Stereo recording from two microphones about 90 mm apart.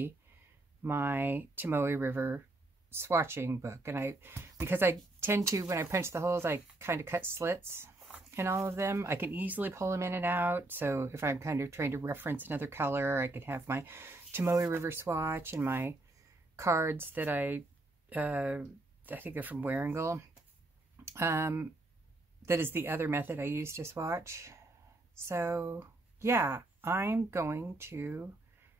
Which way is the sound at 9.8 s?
30° right (ahead or behind).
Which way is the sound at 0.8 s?
25° right (ahead or behind).